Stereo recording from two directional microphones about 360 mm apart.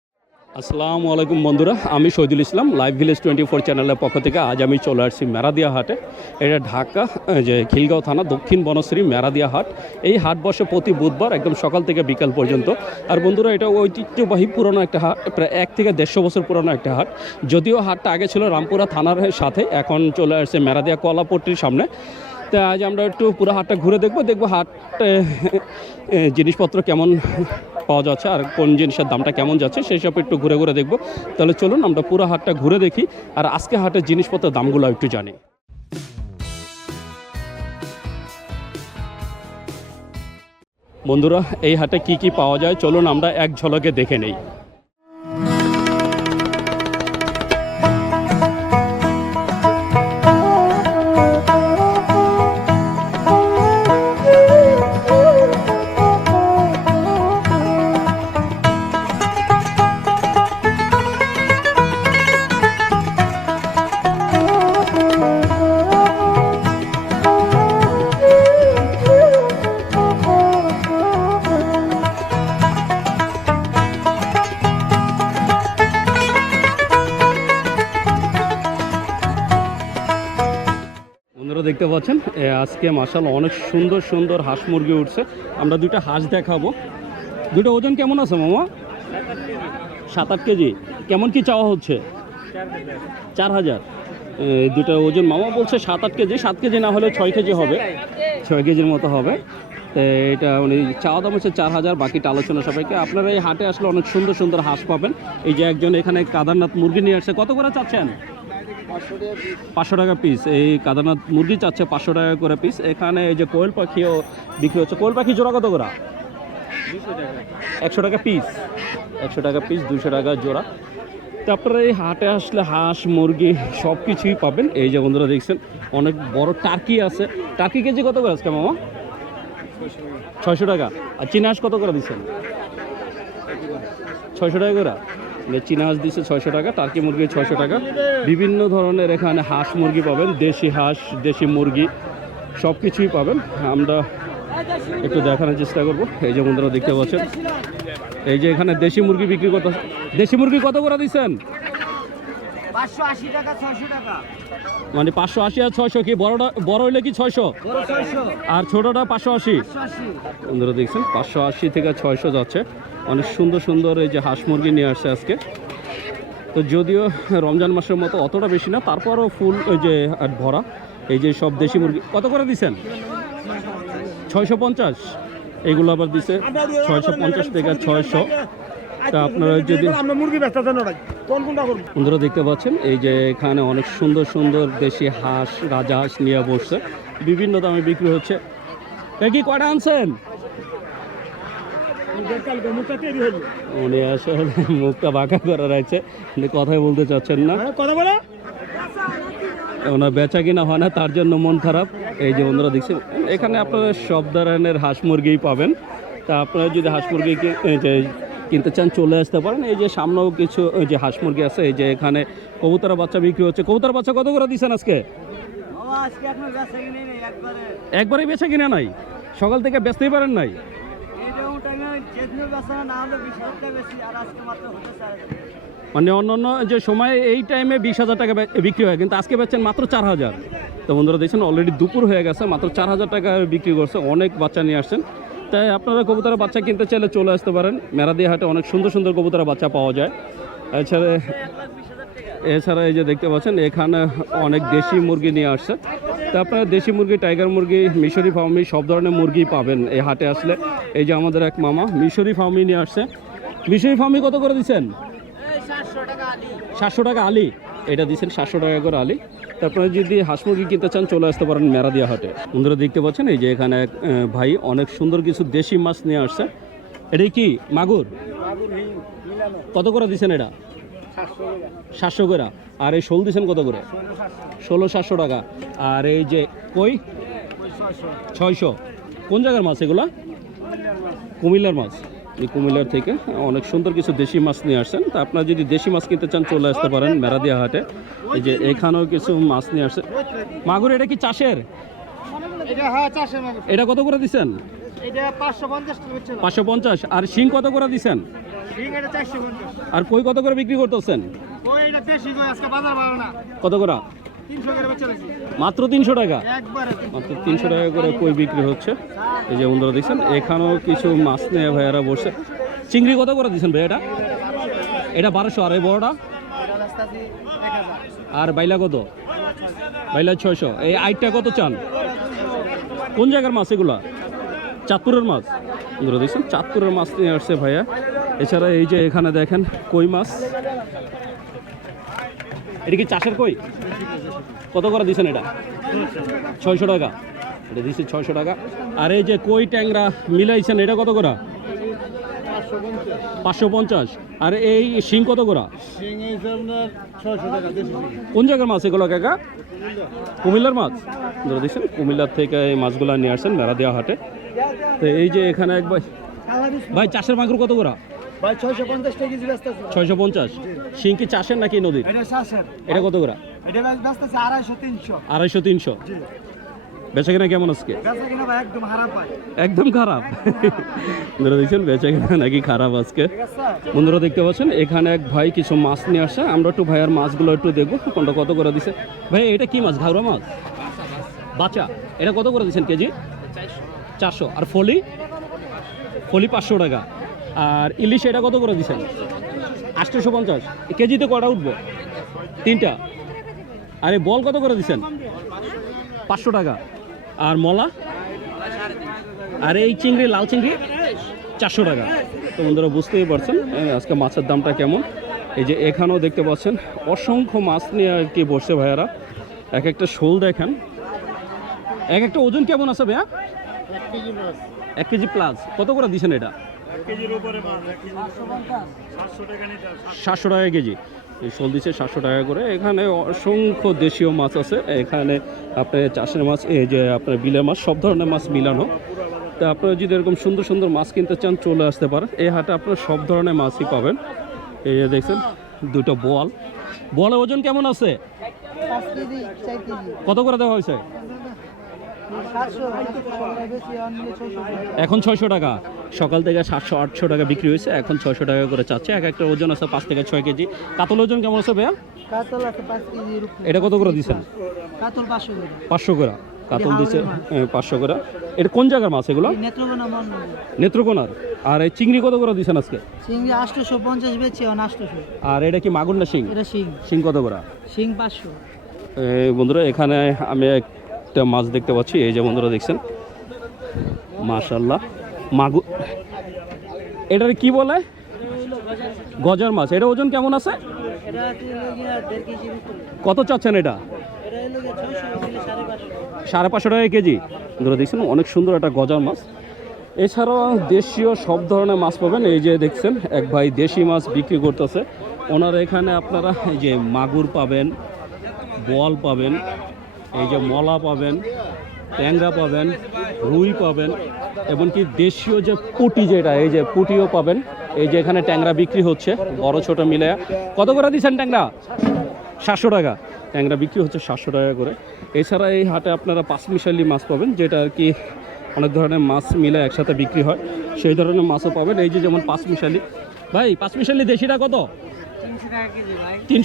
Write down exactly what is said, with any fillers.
আসসালামু আলাইকুম বন্ধুরা, আমি Shahidul Islam live village twenty four চ্যানেলের পক্ষ থেকে আজ আমি চলে আসছি মেরাদিয়া হাটে। এটা ঢাকা যে খিলগাঁও থানা দক্ষিণ বনশ্রী মেরাদিয়া হাট। এই হাট বসে প্রতি বুধবার একদম সকাল থেকে বিকাল পর্যন্ত। আর বন্ধুরা, এটা ঐতিহ্যবাহী পুরনো একটা হাট, প্রায় এক থেকে দেড়শো বছর পুরনো একটা হাট। যদিও হাটটা আগে ছিল রামপুরা থানার সাথে, এখন চলে আসছে মেরাদিয়া কলাপট্টির সামনে। তো আজ আমরা একটু পুরো হাটটা ঘুরে দেখবো দেখবো হাট জিনিসপত্র কেমন পাওয়া যাচ্ছে আর কোন জিনিসের দামটা কেমন যাচ্ছে সেই সব একটু ঘুরে ঘুরে দেখবো। তাহলে চলুন আমরা পুরো হাটটা ঘুরে দেখি আর আজকে হাটের জিনিসপত্রের দামগুলো একটু জানি। বন্ধুরা, এই হাটে কি কি পাওয়া যায় চলুন আমরা এক ঝলকে দেখে নেই। দেখতে পাচ্ছেন আজকে মাশাআল্লাহ অনেক সুন্দর সুন্দর হাঁস মুরগি উঠছে। আমরা দুইটা হাঁস দেখাবো। দুইটা ওজন কেমন আছে মামা? সাত আট কেজি। কেমন কি চাওয়া হচ্ছে? চার হাজার। দুইটা ওজন মামা বলছে সাত আট কেজি, সাত কেজি না হলে ছয় কেজি হবে, ছয় কেজির মতো হবে। তো এটা উনি চাওয়া দাম হচ্ছে চার হাজার। বাকিটা আলোচনা সবাইকে। আপনারা এই হাটে আসলে অনেক সুন্দর সুন্দর হাঁস পাবেন। এই যে একজন এখানে কাদারনাথ মুরগি নিয়ে আসছে, কত করে চাচ্ছেন? পাঁচশো টাকা পিস। এই কাদারনাথ মুরগি চাচ্ছে পাঁচশো টাকা করে পিস। এখানে এই যে কোয়েল পাখিও বিক্রি হচ্ছে। কোয়েল পাখি জোড়া কত করে? একশো টাকা পিস। একশো টাকা পিস, দুশো টাকা জোড়া। তো আপনারা এই হাটে আসলে হাঁস মুরগি সব কিছুই পাবেন। এই যে বন্ধুরা দেখছেন অনেক বড় টার্কি আছে। টার্কি কেজি কত করে আজকে মামা? ছয়শো টাকা। আর চীনা হাঁস কত করে দিচ্ছেন? ছয়শো টাকা করে। চীনা হাঁস দিচ্ছে ছয়শো টাকা, টার্কি মুরগি ছয়শো টাকা। বিভিন্ন ধরনের এখানে হাঁস মুরগি পাবেন, দেশি হাঁস দেশি মুরগি সব কিছুই পাবেন। আমরা একটু দেখানোর চেষ্টা করব। এই যে বন্ধুরা দেখতে পাচ্ছেন এই যে এখানে দেশি মুরগি বিক্রি করতে। দেশি মুরগি কত করে দিচ্ছেন? মানে পাঁচশো আশি আর ছয়শো। কি বড়টা বড় হইলে কি ছয়শো আর ছোটটা পাঁচশো আশি? বন্ধুরা দেখছেন পাঁচশো আশি থেকে ছয়শো যাচ্ছে। অনেক সুন্দর সুন্দর এই যে হাঁস মুরগি নিয়ে আসছে আজকে। তো যদিও রমজান মাসের মতো অতটা বেশি না, তারপরও ফুল ওই যে ভরা। এই যে সব দেশি মুরগি কত করে দিচ্ছেন? ছয়শো পঞ্চাশ। এইগুলো আবার দিচ্ছে ছয়শো পঞ্চাশ থেকে ছয়শো। তা আপনারা যদি বন্ধুরা দেখতে পাচ্ছেন এই যে এখানে অনেক সুন্দর সুন্দর দেশি হাঁস রাজা হাঁস নিয়ে বসছে, বিভিন্ন দামে বিক্রি হচ্ছে। কি কয়টা আনছেন? উনি আসলে মুখটা বাঁকা করে রাখছে, কথাই বলতে চাচ্ছেন না। কথা বলে ওনার বেচা কিনা হয় না, তার জন্য মন খারাপ। এই যে বন্ধুরা দেখছেন এখানে আপনারা সব ধরনের হাঁস মুরগিই পাবেন। তা আপনারা যদি হাঁস মুরগি কিনতে চান চলে আসতে পারেন। এই যে সামনেও কিছু ওই যে হাঁস মুরগি আছে। এই যে এখানে কবুতরের বাচ্চা বিক্রি হচ্ছে। কবুতরের বাচ্চা কত করে দিচ্ছেন আজকে? একবারেই বেচা কিনা নাই? সকাল থেকে বেচতেই পারেন নাই? মানে অন্যান্য যে সময় এই টাইমে বিশ হাজার টাকা বিক্রি হয়, কিন্তু আজকে বেচছেন মাত্র চার হাজার। তো বন্ধুরা দেখছেন অলরেডি দুপুর হয়ে গেছে, মাত্র চার হাজার টাকা বিক্রি করছে। অনেক বাচ্চা নিয়ে আসছেন। তাই আপনারা কবুতরের বাচ্চা কিনতে চাইলে চলে আসতে পারেন। মেরাদিয়া হাটে অনেক সুন্দর সুন্দর কবুতরের বাচ্চা পাওয়া যায়। এছাড়া এছাড়া এই যে দেখতে পাচ্ছেন এখানে অনেক দেশি মুরগি নিয়ে আসছে। তো আপনারা দেশি মুরগি, টাইগার মুরগি, মিশরি ফার্মি সব ধরনের মুরগি পাবেন এই হাটে আসলে। এই যে আমাদের এক মামা মিশরি ফার্মি নিয়ে আসছে। মিশরি ফার্মি কত করে দিচ্ছেন? সাতশো টাকা আলি। এটা দিচ্ছেন সাতশো টাকা করে আলি। তারপরে যদি হাঁস মুরগি কিনতে চান চলে আসতে পারেন মেরাদিয়া হাটে। বন্ধুরা দেখতে পাচ্ছেন এই যে এখানে এক ভাই অনেক সুন্দর কিছু দেশি মাছ নিয়ে আসছে। এটাই কি মাগুর? কত করে দিচ্ছেন এটা? সাতশো করে। আর এই শোল দিচ্ছেন কত করে? ষোলো সাতশো টাকা। আর এই যে কই ছয়শো। কোন জায়গার মাছ এগুলো? কুমিল্লার মাছ। এই কুমিল্লার থেকে অনেক সুন্দর কিছু দেশি মাছ নিয়ে আসছেন। তা আপনারা যদি দেশি মাছ কিনতে চান চলে আসতে পারেন মেরাদিয়া হাটে। এই যে এখানেও কিছু মাছ নিয়ে আসছে। মাগুর এটা কি চাষের? এটা কত করে দিচ্ছেন? পাঁচশো পঞ্চাশ। আর শিং কত করে দিচ্ছেন? আর কই কত করে বিক্রি করতেছেন? কত করে? মাত্র তিনশো টাকা। মাত্র তিনশো টাকা করে কই বিক্রি হচ্ছে। এই যে বন্ধুরা দেখছেন এখানেও কিছু মাছ নিয়ে ভাইয়ারা বসছে। চিংড়ি কত করে দিচ্ছেন ভাই? এটা এটা বারোশো। আর এই বড়টা? আর বাইলা কত? বাইলা ছয়শো। এই আইটটা কত চান? কোন জায়গার মাছ এগুলা? চাঁদপুরের মাছ। বন্ধুরা দেখছেন চাঁদপুরের মাছ নিয়ে আসছে ভাইয়া। এছাড়া এই যে এখানে দেখেন কই মাছ। এটা কি চাষের কই? কত করে দিচ্ছেন এটা? ছয়শো টাকা। এটা দিচ্ছি ছয়শো টাকা। আর এই যে কই ট্যাংরা মিলাইছেন এটা কত করে? পাঁচশো পঞ্চাশ। আর এই শিং কত করে? কোন জায়গার মাছ এগুলো কাকা? কুমিল্লার মাছ। ধরে দিচ্ছেন কুমিল্লার থেকে এই মাছগুলো নিয়ে আসছেন মেরাদিয়া হাটে। তো এই যে এখানে এক ভাই ভাই চাষের মাগুর কত করে? ছয়শো পঞ্চাশ। শিং কি চাষের নাকি নদীর? এটা কত করে? আড়াইশো তিনশো। বেচা কিনা কেমন আজকে? একদম খারাপ। বন্ধুরা দেখছেন বেচা কিনা নাকি খারাপ আজকে। বন্ধুরা দেখতে পাচ্ছেন এখানে এক ভাই কিছু মাছ নিয়ে আসছে। আমরা একটু ভাইয়ার মাছগুলো একটু দেখবো কোনটা কত করে দিছে। ভাই এটা কি মাছ? ঘাওড়া মাছ বাচ্চা। এটা কত করে দিচ্ছেন কেজি? চারশো। আর ফলি? ফলি পাঁচশো টাকা। আর ইলিশ এটা কত করে দিচ্ছেন? আটশোশো পঞ্চাশ। কেজিতে কটা উঠবো? তিনটা। আর এই বল কত করে দিচ্ছেন? পাঁচশো টাকা। আর মলা? আর এই চিংড়ি লাল চিংড়ি চারশো টাকা। তো বন্ধুরা বুঝতেই পারছেন আজকে মাছের দামটা কেমন। এই যে এখানেও দেখতে পাচ্ছেন অসংখ্য মাছ নিয়ে আর কি বসছে ভাইয়ারা। এক একটা শোল দেখেন। এক একটা ওজন কেমন আছে ভাইয়া? এক কেজি প্লাস। কত করে দিচ্ছেন এটা? সাতশো টাকা কেজি। এই শোল দিচ্ছে সাতশো টাকা করে। এখানে অসংখ্য দেশীয় মাছ আছে। এখানে আপনার চাষের মাছ, এই যে আপনার বিলের মাছ, সব ধরনের মাছ মিলানো। তো আপনারা যদি এরকম সুন্দর সুন্দর মাছ কিনতে চান চলে আসতে পারেন। এই হাটে আপনারা সব ধরনের মাছই পাবেন। এই যে দেখছেন দুটো বোয়াল। বোয়ালের ওজন কেমন আছে? কত করে দেওয়া হয়েছে? এখন ছয়শো টাকা। সকাল থেকে সাতশো আটশো টাকা বিক্রি হয়েছে, এখন ছয়শো টাকা করে চাচ্ছে। এক একটা ওজন আছে পাঁচ থেকে ছয় কেজি। কাতল ওজন কেমন আছে ভাইয়া? এটা কত করে দিচ্ছেন? পাঁচশো করে। কাতল দিচ্ছে পাঁচশো করে। এটা কোন জায়গার মাছ এগুলো? নেত্রকোনার। আর এই চিংড়ি কত করে দিচ্ছেন আজকে? চিংড়ি আটশোশো পঞ্চাশ বেচে। আর এটা কি মাগুর না শিং? শিং কত করে? শিং পাঁচশো। বন্ধুরা এখানে আমি একটা মাছ দেখতে পাচ্ছি। এই যে বন্ধুরা দেখছেন মাশাআল্লাহ মাগুর। এটার কি বলে? গজার মাছ। এটা ওজন কেমন আছে? কত চাচ্ছেন এটা? সাড়ে পাঁচশো টাকা কেজি। বন্ধুরা দেখছেন অনেক সুন্দর একটা গজার মাছ। এছাড়াও দেশীয় সব ধরনের মাছ পাবেন। এই যে দেখছেন এক ভাই দেশি মাছ বিক্রি করতেছে। ওনার এখানে আপনারা এই যে মাগুর পাবেন, বোয়াল পাবেন, এই যে মলা পাবেন, ট্যাংরা পাবেন, রুই পাবেন, এমনকি দেশীয় যে পুঁটি যেটা এই যে পুঁটিও পাবেন। এই যে এখানে ট্যাংরা বিক্রি হচ্ছে বড় ছোট মিলে। কত করে দিচ্ছেন ট্যাংরা? সাতশো টাকা। ট্যাংরা বিক্রি হচ্ছে সাতশো টাকা করে। এছাড়া এই হাটে আপনারা পাঁচমিশালি মাছ পাবেন, যেটা আর কি অনেক ধরনের মাছ মিলে একসাথে বিক্রি হয়, সেই ধরনের মাছও পাবেন। এই যে যেমন পাঁচমিশালি। ভাই পাঁচমিশালি দেশিটা কত? তিনশো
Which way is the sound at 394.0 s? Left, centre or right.
Right.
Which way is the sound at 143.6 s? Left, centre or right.
Right.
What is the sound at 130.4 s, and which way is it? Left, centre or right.
A man's voice, centre.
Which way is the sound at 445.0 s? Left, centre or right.
Right.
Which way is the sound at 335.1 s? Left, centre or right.
Right.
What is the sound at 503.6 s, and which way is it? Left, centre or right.
Speech, right.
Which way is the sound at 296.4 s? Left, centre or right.
Right.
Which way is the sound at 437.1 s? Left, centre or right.
Right.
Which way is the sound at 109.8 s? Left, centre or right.
Right.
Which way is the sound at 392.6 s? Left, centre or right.
Right.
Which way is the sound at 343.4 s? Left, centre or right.
Right.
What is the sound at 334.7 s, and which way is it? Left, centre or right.
Speech, centre.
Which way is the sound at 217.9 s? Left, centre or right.
Right.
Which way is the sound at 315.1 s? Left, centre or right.
Right.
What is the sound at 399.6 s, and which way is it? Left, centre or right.
Speech, right.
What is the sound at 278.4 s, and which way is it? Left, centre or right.
A man's voice, right.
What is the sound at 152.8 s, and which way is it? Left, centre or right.
Speech, left.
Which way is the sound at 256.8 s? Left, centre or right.
Right.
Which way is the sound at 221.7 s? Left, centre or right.
Left.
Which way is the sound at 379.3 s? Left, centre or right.
Right.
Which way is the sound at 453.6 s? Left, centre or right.
Right.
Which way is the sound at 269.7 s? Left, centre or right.
Right.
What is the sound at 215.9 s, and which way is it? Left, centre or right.
A man's voice, left.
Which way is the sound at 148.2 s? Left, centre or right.
Right.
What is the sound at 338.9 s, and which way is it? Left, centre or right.
A man's voice, right.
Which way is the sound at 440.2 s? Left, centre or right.
Right.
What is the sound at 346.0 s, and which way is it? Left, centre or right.
Speech, centre.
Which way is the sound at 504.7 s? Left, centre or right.
Right.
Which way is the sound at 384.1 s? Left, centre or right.
Right.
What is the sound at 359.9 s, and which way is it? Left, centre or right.
A man's voice, right.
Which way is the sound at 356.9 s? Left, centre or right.
Right.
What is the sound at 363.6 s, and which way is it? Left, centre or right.
A man's voice, left.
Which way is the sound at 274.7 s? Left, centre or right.
Right.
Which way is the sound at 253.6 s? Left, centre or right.
Right.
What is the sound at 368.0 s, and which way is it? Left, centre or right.
Speech, left.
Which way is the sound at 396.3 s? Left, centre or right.
Right.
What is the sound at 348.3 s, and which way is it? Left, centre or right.
Speech, right.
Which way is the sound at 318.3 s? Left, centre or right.
Right.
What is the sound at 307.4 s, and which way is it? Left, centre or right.
Speech, right.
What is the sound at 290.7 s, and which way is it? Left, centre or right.
A man's voice, right.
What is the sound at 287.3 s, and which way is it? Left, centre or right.
Speech, right.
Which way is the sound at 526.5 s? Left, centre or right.
Right.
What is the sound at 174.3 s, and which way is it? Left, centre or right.
Speech, right.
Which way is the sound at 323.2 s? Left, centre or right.
Right.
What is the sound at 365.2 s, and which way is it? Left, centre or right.
A man's voice, right.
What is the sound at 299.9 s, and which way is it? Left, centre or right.
Speech, right.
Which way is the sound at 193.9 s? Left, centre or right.
Right.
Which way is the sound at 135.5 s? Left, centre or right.
Right.